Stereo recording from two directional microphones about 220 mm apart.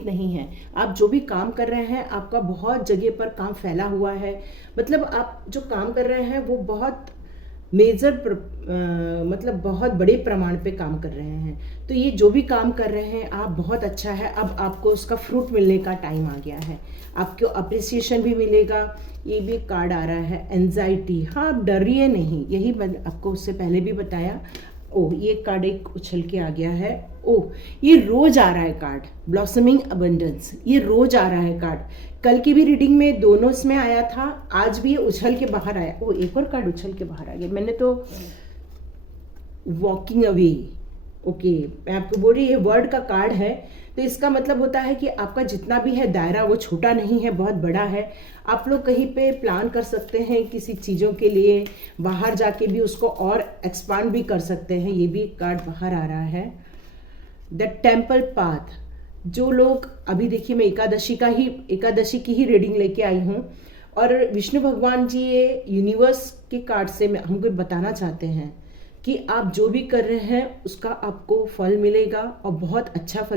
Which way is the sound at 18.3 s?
45° right (ahead or behind).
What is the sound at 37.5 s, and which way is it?
Speech, 5° right (ahead or behind).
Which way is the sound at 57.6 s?
45° right (ahead or behind).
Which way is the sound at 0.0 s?
35° right (ahead or behind).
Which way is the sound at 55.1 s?
45° right (ahead or behind).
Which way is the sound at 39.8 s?
45° right (ahead or behind).